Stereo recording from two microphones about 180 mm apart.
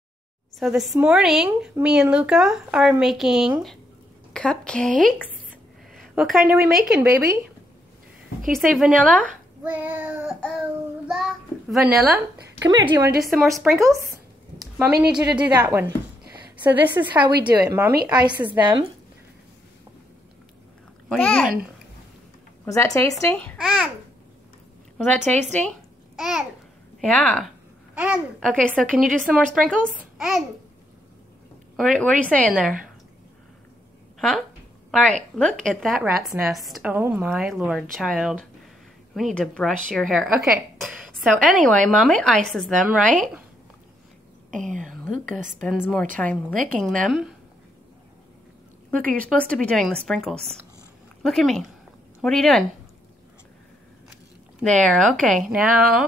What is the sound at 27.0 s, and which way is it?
A child's voice, 5° left (ahead or behind).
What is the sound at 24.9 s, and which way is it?
A woman's voice, 10° left (ahead or behind).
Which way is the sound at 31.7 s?
Centre (ahead or behind).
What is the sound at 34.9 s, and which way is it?
A woman's voice, 5° left (ahead or behind).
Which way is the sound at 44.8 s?
Centre (ahead or behind).